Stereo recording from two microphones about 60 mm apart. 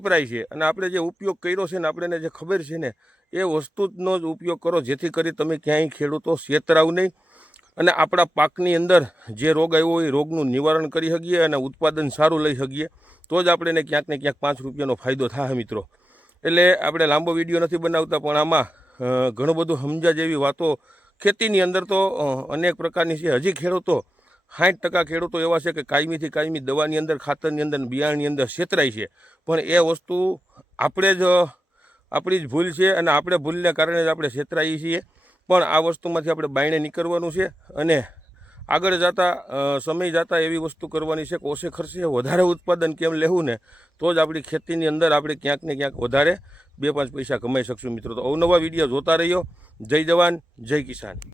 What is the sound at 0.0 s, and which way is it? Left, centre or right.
A man's voice, right.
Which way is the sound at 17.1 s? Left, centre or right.
Right.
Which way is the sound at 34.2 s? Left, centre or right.
Right.